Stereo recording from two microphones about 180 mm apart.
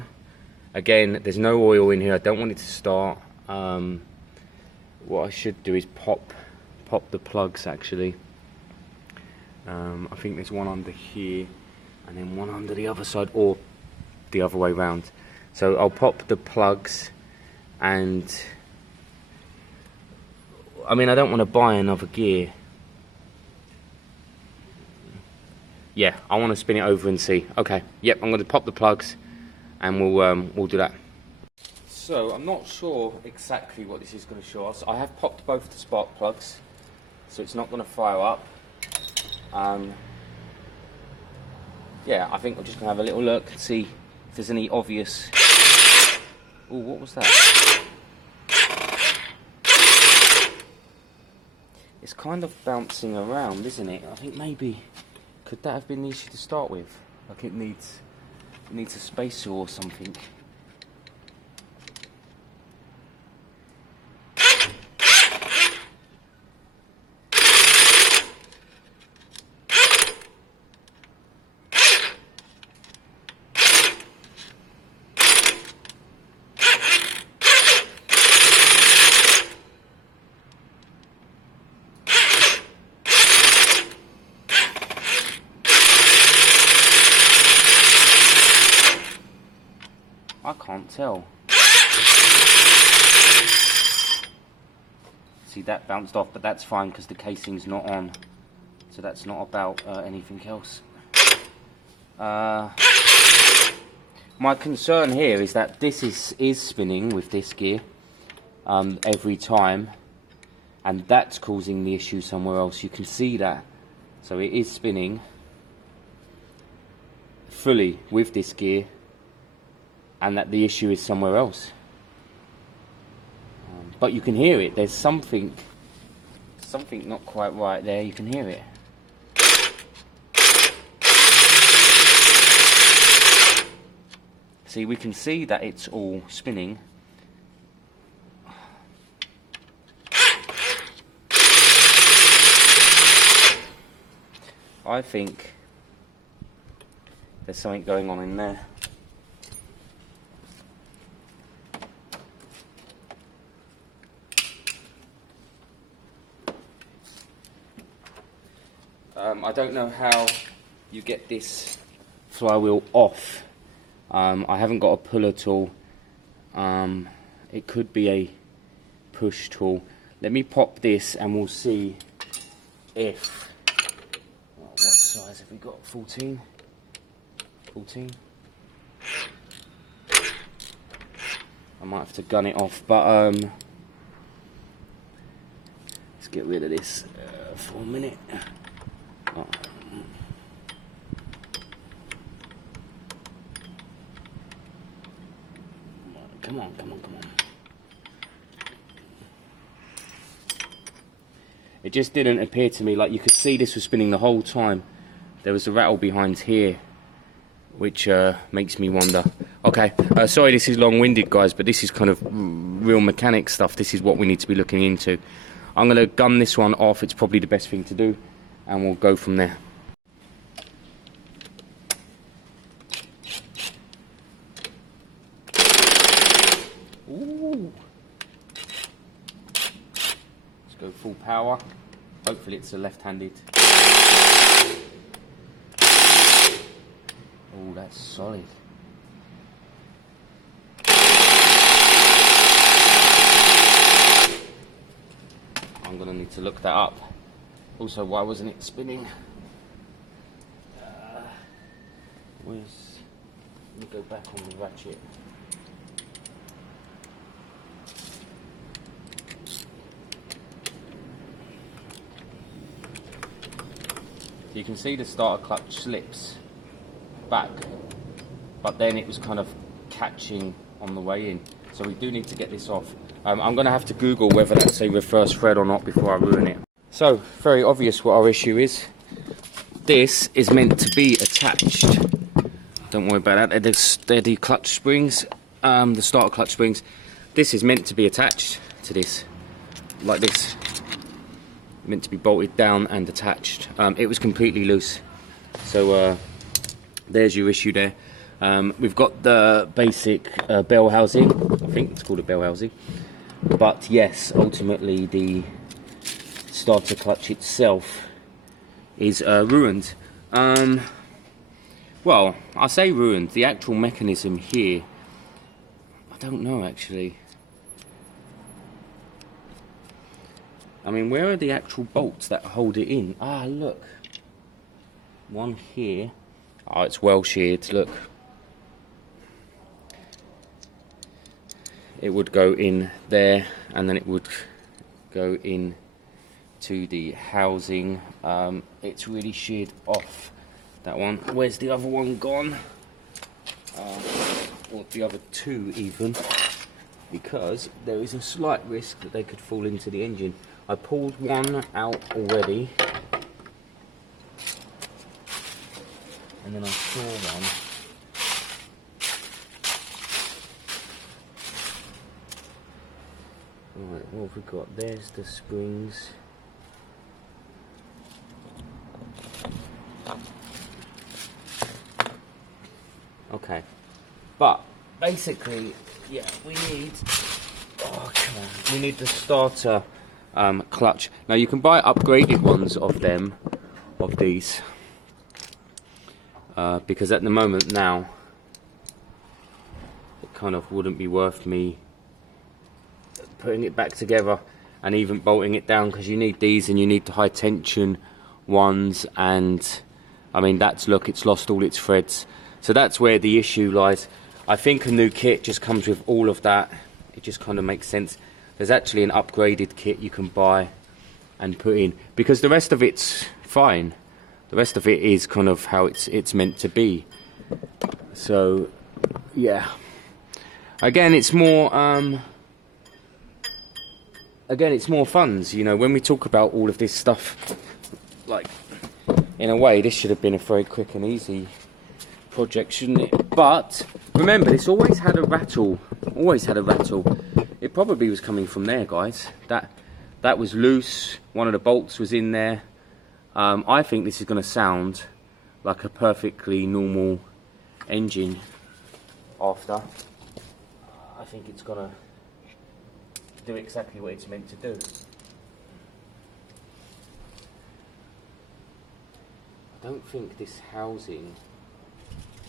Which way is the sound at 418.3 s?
30° right (ahead or behind).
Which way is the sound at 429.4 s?
25° right (ahead or behind).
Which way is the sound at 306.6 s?
35° right (ahead or behind).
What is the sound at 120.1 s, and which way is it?
Speech, 35° right (ahead or behind).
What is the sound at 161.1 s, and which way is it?
Speech, 40° right (ahead or behind).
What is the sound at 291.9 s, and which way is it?
Speech, 55° right (ahead or behind).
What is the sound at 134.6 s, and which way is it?
Speech, centre (ahead or behind).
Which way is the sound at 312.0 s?
50° right (ahead or behind).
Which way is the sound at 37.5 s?
20° right (ahead or behind).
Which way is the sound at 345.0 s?
60° right (ahead or behind).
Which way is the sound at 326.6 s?
55° right (ahead or behind).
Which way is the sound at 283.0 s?
65° right (ahead or behind).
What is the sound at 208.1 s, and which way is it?
Cutlery, 60° right (ahead or behind).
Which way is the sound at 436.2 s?
20° right (ahead or behind).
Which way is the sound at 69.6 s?
5° left (ahead or behind).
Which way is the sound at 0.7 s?
5° left (ahead or behind).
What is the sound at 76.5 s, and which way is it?
Mechanisms, centre (ahead or behind).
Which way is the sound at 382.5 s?
25° right (ahead or behind).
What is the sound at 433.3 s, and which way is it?
Speech, 25° right (ahead or behind).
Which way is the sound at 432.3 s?
40° right (ahead or behind).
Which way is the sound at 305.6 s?
5° right (ahead or behind).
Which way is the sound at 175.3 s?
25° right (ahead or behind).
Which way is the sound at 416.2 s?
35° right (ahead or behind).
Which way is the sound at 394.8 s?
35° right (ahead or behind).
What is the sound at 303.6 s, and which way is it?
Speech, 40° right (ahead or behind).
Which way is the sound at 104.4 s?
Centre (ahead or behind).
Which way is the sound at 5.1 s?
20° left (ahead or behind).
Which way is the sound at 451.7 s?
15° left (ahead or behind).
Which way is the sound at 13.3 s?
10° left (ahead or behind).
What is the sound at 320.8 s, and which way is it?
Speech, 50° right (ahead or behind).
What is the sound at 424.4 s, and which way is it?
Speech, 30° right (ahead or behind).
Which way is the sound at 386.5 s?
35° right (ahead or behind).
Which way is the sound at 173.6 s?
5° right (ahead or behind).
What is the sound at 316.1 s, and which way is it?
Speech, 50° right (ahead or behind).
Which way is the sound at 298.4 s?
45° right (ahead or behind).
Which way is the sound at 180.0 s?
Centre (ahead or behind).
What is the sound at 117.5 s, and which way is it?
Speech, 35° right (ahead or behind).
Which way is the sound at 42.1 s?
20° right (ahead or behind).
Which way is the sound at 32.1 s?
50° right (ahead or behind).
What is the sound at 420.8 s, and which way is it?
Speech, 50° right (ahead or behind).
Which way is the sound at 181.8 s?
35° right (ahead or behind).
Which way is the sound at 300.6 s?
40° right (ahead or behind).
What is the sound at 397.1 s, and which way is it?
Speech, 25° right (ahead or behind).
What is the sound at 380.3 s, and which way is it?
Speech, 45° right (ahead or behind).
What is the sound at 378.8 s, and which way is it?
Speech, 10° right (ahead or behind).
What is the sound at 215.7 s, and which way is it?
Speech, 55° right (ahead or behind).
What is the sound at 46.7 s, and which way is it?
Speech, centre (ahead or behind).